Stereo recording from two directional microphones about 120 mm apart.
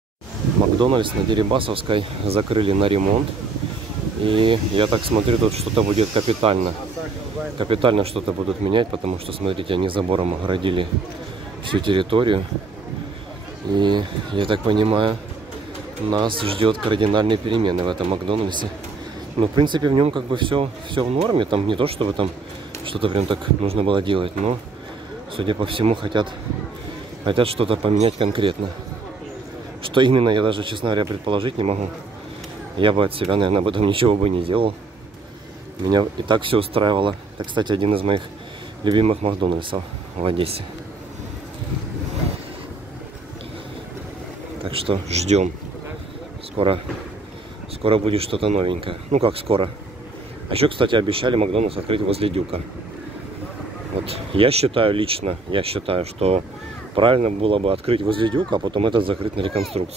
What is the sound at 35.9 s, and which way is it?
Speech, 40° right (ahead or behind).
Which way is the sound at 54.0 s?
55° right (ahead or behind).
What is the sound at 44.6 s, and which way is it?
Speech, 50° right (ahead or behind).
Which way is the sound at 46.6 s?
55° right (ahead or behind).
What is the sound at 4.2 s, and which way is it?
Speech, 45° right (ahead or behind).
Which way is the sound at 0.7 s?
40° right (ahead or behind).